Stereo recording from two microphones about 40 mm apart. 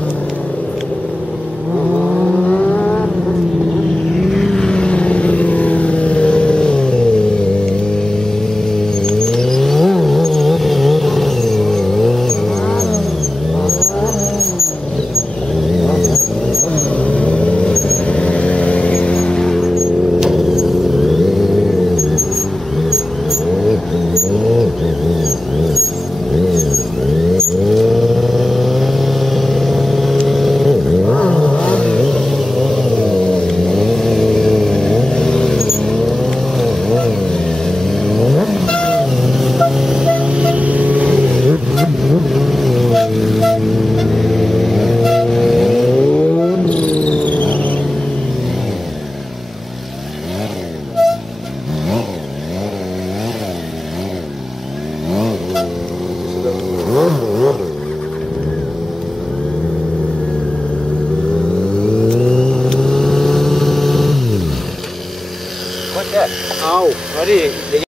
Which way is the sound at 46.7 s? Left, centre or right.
Left.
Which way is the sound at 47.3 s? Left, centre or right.
Left.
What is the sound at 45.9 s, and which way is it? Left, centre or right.
Vehicle, left.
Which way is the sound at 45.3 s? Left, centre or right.
Centre.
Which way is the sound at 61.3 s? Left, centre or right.
Centre.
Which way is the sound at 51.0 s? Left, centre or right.
Centre.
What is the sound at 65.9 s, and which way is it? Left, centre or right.
Vehicle, centre.